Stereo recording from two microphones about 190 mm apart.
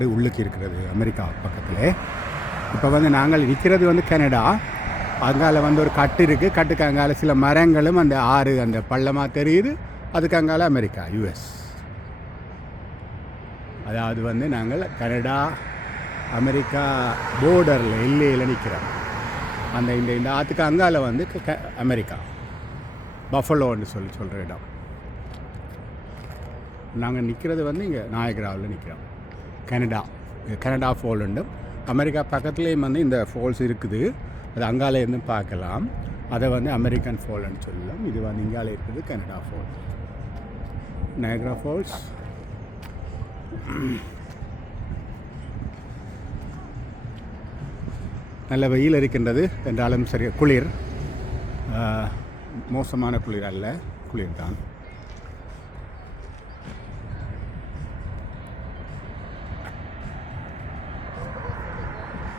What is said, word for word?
உள்ளுக்கு இருக்கிறது அமெரிக்கா பக்கத்தில். இப்போ வந்து நாங்கள் நிற்கிறது வந்து கனடா. அங்கால வந்து ஒரு கட்டு இருக்குது. கட்டுக்கு அங்கால சில மரங்களும் அந்த ஆறு அந்த பள்ளமாக தெரியுது. அதுக்கு அங்கால அமெரிக்கா யூஎஸ். அதாவது வந்து நாங்கள் கனடா அமெரிக்கா போர்டரில் எல்லையில் நிற்கிறோம். அந்த இந்த இந்த ஆற்றுக்கு அங்கால வந்து க அமெரிக்கா பஃபலோன்னு சொல்லி சொல்கிற இடம். நாங்கள் நிற்கிறது வந்து இங்கே நாயகராவில் நிற்கிறோம். கனடா கனடா ஃபால் உண்டு. அமெரிக்கா பக்கத்துலேயும் வந்து இந்த ஃபால்ஸ் இருக்குது. அது அங்கால இருந்து பார்க்கலாம். அதை வந்து அமெரிக்கன் ஃபால்னு சொல்லலாம். இது வந்து இங்கால இருக்குது கனடா ஃபால், நயகரா ஃபால்ஸ். நல்ல வெயில் இருக்கின்றது என்றாலும் சரி, குளிர் மோசமான குளிர் அல்ல, குளிர் தான்.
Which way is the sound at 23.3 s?
Centre (ahead or behind).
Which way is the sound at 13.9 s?
5° left (ahead or behind).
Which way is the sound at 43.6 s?
10° left (ahead or behind).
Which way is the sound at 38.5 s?
20° left (ahead or behind).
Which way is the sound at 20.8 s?
5° left (ahead or behind).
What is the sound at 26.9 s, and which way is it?
Speech, 10° left (ahead or behind).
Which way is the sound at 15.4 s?
60° left (ahead or behind).